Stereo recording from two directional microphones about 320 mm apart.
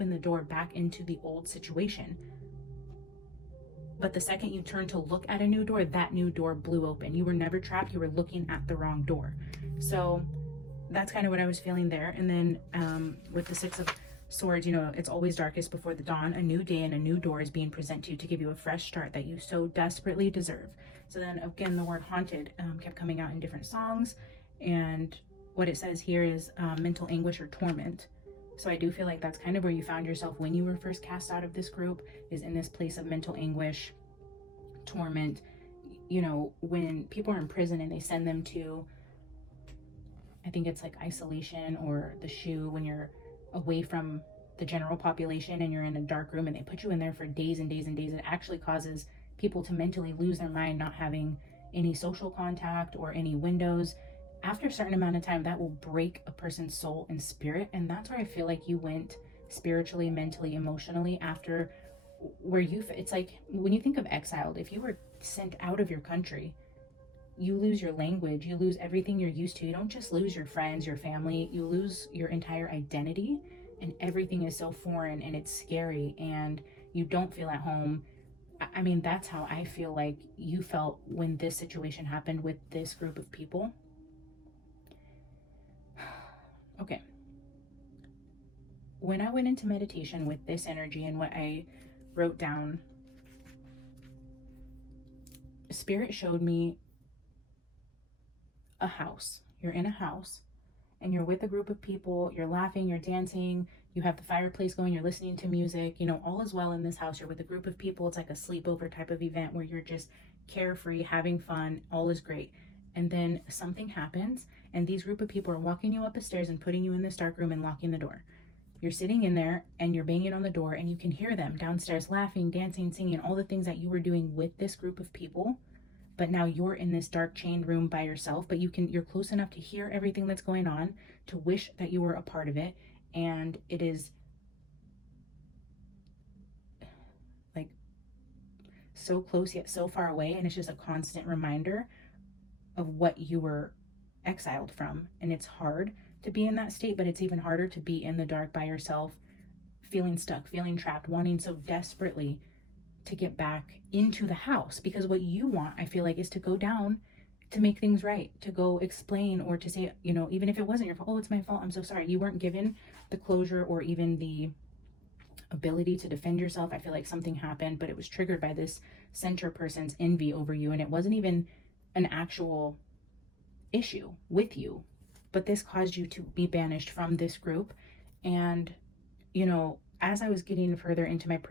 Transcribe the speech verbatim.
open the door back into the old situation. But the second you turned to look at a new door, that new door blew open. You were never trapped. You were looking at the wrong door. So that's kind of what I was feeling there. And then um, with the Six of Swords, you know, it's always darkest before the dawn. A new day and a new door is being presented to you to give you a fresh start that you so desperately deserve. So then again, the word haunted um, kept coming out in different songs. And what it says here is uh, mental anguish or torment. So I do feel like that's kind of where you found yourself when you were first cast out of this group, is in this place of mental anguish, torment. You know, when people are in prison and they send them to, I think it's like isolation or the shoe, when you're away from the general population and you're in a dark room and they put you in there for days and days and days, it actually causes people to mentally lose their mind, not having any social contact or any windows. After a certain amount of time, that will break a person's soul and spirit. And that's where I feel like you went spiritually, mentally, emotionally, after where you, it's like when you think of exiled, if you were sent out of your country, you lose your language, you lose everything you're used to. You don't just lose your friends, your family, you lose your entire identity, and everything is so foreign and it's scary and you don't feel at home. I mean, that's how I feel like you felt when this situation happened with this group of people. Okay. When I went into meditation with this energy and what I wrote down, Spirit showed me a house. You're in a house and you're with a group of people. You're laughing, you're dancing, you have the fireplace going, you're listening to music. You know, all is well in this house. You're with a group of people. It's like a sleepover type of event where you're just carefree, having fun. All is great. And then something happens and these group of people are walking you up the stairs and putting you in this dark room and locking the door. You're sitting in there and you're banging on the door and you can hear them downstairs laughing, dancing, singing, all the things that you were doing with this group of people. But now you're in this dark chained room by yourself, but you can, you're close enough to hear everything that's going on, to wish that you were a part of it. And it is like so close yet so far away. And it's just a constant reminder of what you were exiled from. And it's hard to be in that state, but it's even harder to be in the dark by yourself, feeling stuck, feeling trapped, wanting so desperately to get back into the house. Because what you want, I feel like, is to go down to make things right, to go explain, or to say, you know, even if it wasn't your fault, oh, it's my fault, I'm so sorry. You weren't given the closure or even the ability to defend yourself. I feel like something happened, but it was triggered by this center person's envy over you. And it wasn't even an actual issue with you, but this caused you to be banished from this group. And, you know, as I was getting further into my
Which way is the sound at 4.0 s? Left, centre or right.
Left.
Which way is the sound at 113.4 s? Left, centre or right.
Left.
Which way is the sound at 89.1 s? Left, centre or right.
Left.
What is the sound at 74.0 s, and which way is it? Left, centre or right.
Speech, left.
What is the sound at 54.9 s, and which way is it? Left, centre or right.
A woman's voice, left.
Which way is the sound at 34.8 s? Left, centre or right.
Left.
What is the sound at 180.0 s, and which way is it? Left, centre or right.
Speech, left.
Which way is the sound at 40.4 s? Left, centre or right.
Left.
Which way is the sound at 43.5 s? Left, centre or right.
Left.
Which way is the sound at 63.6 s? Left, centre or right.
Left.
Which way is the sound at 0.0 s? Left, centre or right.
Left.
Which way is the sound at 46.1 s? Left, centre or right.
Left.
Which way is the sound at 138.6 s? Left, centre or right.
Left.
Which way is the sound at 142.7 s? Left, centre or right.
Left.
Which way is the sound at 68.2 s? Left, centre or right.
Left.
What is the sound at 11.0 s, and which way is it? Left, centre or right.
A woman's voice, left.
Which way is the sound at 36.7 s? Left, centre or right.
Left.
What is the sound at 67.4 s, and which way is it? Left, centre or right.
A woman's voice, left.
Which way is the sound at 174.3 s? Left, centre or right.
Left.